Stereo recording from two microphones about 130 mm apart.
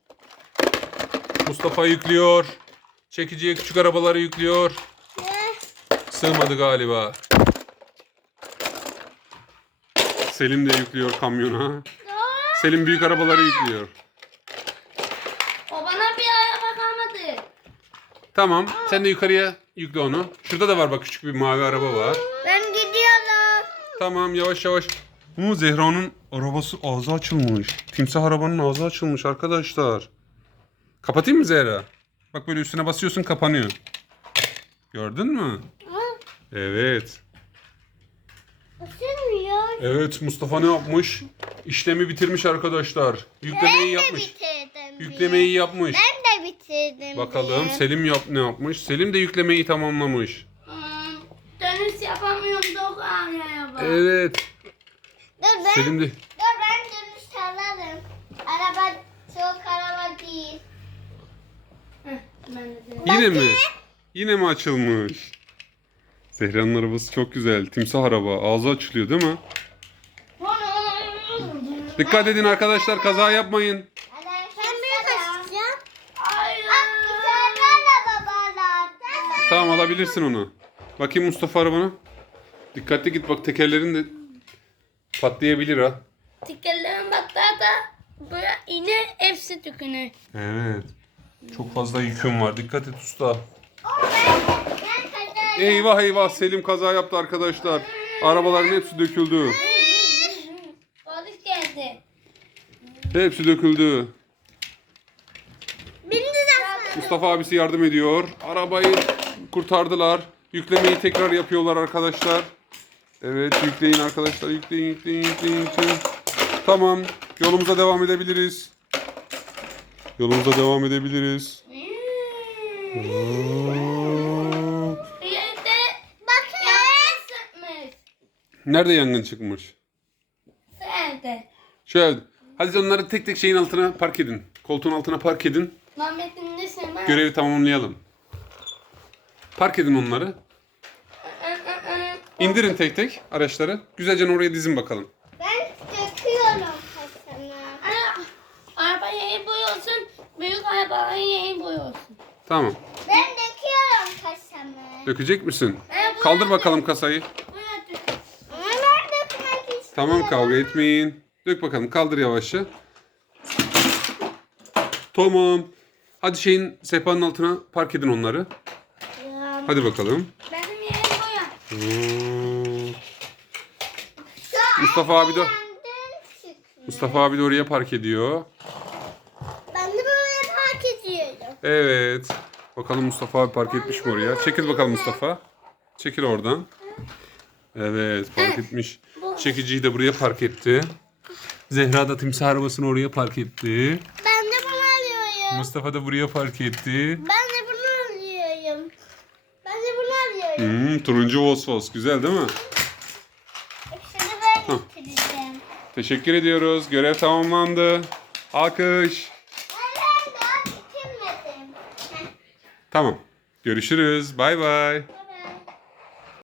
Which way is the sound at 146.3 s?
45° left (ahead or behind).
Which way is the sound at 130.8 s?
25° right (ahead or behind).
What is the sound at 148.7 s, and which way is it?
Child singing, 55° right (ahead or behind).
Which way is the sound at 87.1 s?
80° right.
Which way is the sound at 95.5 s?
10° right (ahead or behind).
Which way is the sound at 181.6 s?
5° right (ahead or behind).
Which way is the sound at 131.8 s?
25° right (ahead or behind).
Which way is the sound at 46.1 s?
85° right.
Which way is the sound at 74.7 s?
90° right.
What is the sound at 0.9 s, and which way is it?
Typewriter, 25° right (ahead or behind).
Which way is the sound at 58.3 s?
20° right (ahead or behind).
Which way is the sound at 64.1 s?
5° right (ahead or behind).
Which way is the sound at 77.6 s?
25° left (ahead or behind).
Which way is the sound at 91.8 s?
Centre (ahead or behind).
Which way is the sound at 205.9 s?
5° right (ahead or behind).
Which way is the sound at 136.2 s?
45° right (ahead or behind).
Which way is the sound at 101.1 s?
90° right.